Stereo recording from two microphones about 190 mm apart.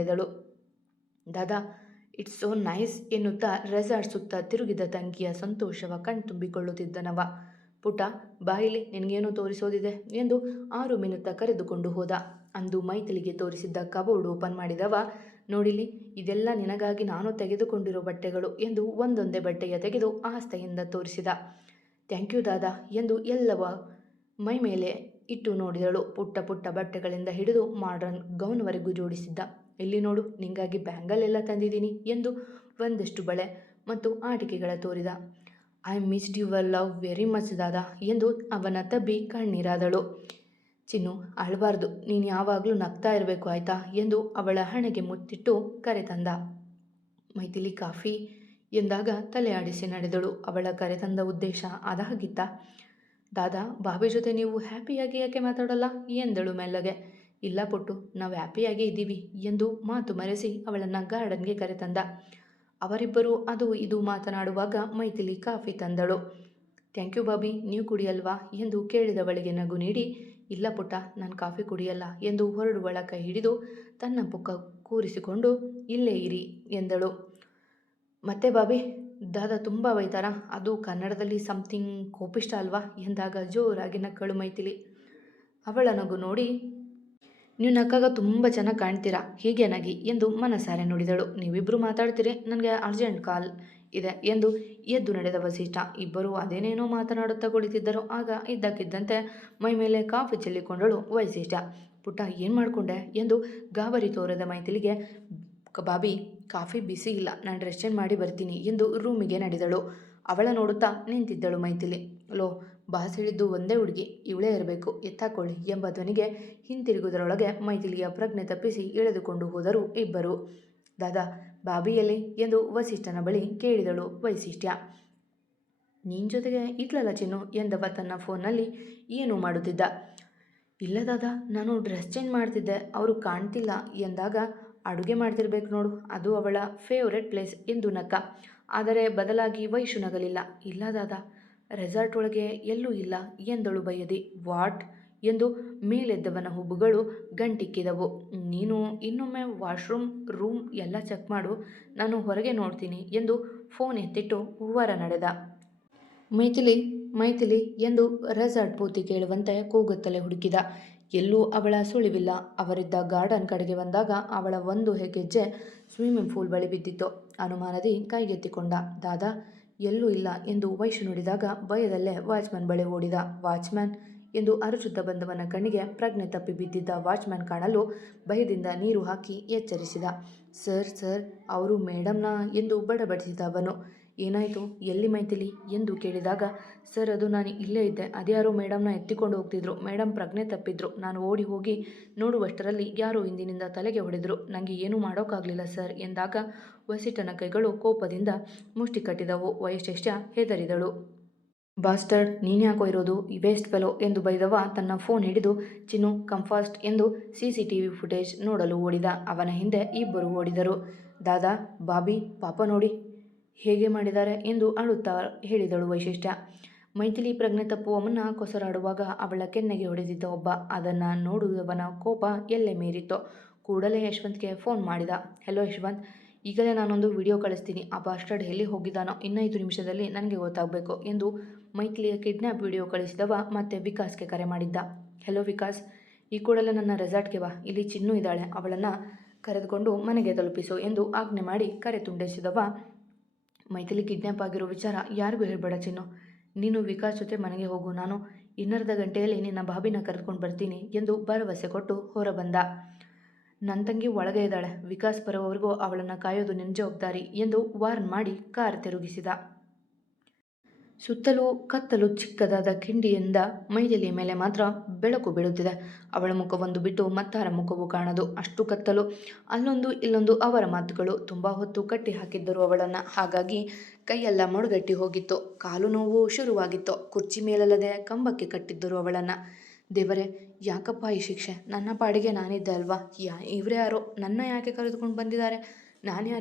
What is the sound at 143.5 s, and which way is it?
A woman's voice, 10° left (ahead or behind).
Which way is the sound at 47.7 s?
10° left (ahead or behind).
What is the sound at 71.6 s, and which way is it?
Speech, 5° left (ahead or behind).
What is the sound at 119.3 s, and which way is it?
A woman's voice, 10° left (ahead or behind).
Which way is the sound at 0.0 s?
10° left (ahead or behind).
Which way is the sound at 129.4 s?
5° left (ahead or behind).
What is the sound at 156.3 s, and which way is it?
A woman's voice, 25° left (ahead or behind).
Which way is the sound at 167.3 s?
15° left (ahead or behind).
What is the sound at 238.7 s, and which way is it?
Speech, 10° left (ahead or behind).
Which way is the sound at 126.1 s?
10° left (ahead or behind).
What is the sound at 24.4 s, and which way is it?
A woman's voice, 5° left (ahead or behind).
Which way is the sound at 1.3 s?
10° left (ahead or behind).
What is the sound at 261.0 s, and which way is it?
Speech, 10° left (ahead or behind).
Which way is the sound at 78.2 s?
10° left (ahead or behind).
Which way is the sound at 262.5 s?
5° left (ahead or behind).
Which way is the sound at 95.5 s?
5° left (ahead or behind).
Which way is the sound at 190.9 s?
5° left (ahead or behind).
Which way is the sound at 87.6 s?
5° left (ahead or behind).